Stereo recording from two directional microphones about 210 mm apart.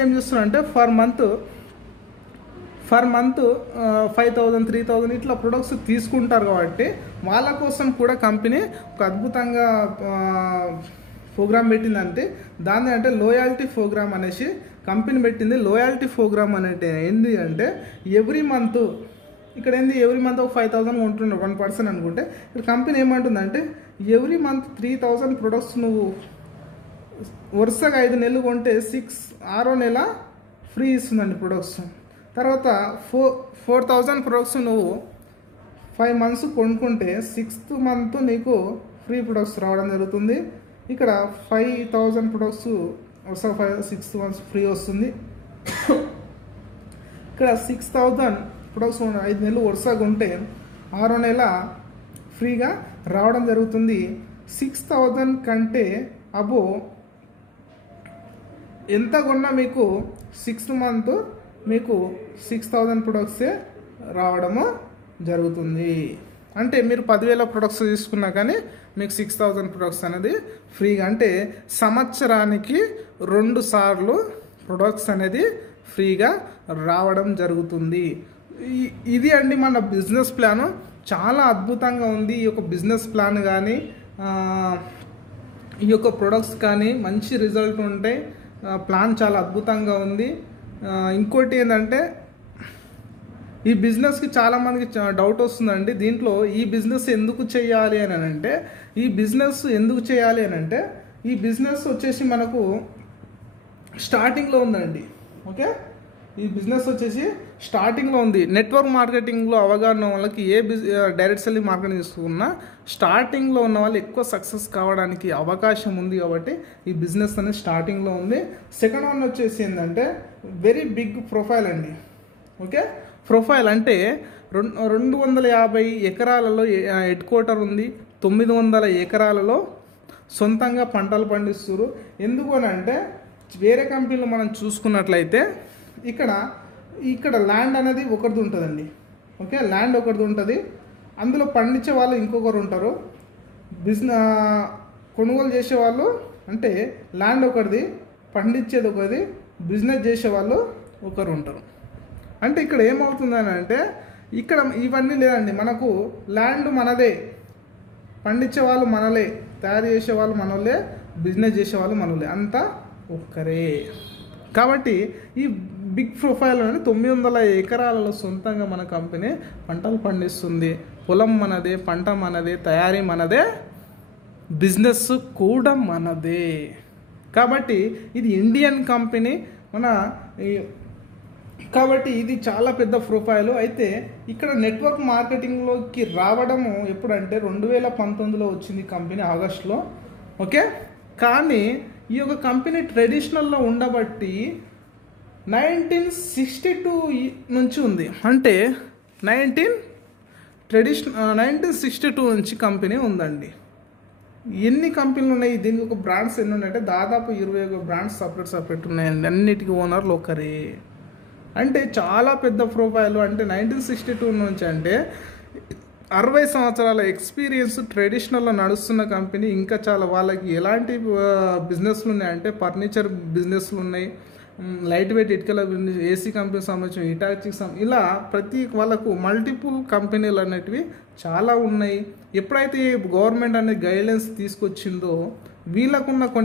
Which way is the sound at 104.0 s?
50° left (ahead or behind).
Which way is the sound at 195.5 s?
45° left (ahead or behind).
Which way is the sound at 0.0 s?
50° left (ahead or behind).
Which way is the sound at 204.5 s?
50° left (ahead or behind).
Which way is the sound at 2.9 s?
45° left (ahead or behind).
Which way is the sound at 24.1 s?
45° left (ahead or behind).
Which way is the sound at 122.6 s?
45° left (ahead or behind).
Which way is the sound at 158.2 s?
45° left (ahead or behind).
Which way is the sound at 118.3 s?
45° left (ahead or behind).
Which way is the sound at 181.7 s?
40° left (ahead or behind).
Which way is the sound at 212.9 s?
50° left (ahead or behind).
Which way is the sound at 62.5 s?
45° left (ahead or behind).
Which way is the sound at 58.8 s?
45° left (ahead or behind).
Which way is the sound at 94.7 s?
50° left (ahead or behind).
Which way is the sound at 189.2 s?
40° left (ahead or behind).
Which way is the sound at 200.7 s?
55° left (ahead or behind).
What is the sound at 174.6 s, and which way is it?
Speech, 50° left (ahead or behind).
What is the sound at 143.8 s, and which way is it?
Speech, 45° left (ahead or behind).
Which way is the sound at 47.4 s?
45° left (ahead or behind).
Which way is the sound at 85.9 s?
50° left (ahead or behind).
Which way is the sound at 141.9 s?
45° left (ahead or behind).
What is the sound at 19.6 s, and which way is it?
A woman's voice, 45° left (ahead or behind).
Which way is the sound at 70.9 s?
50° left (ahead or behind).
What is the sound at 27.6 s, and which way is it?
A woman's voice, 45° left (ahead or behind).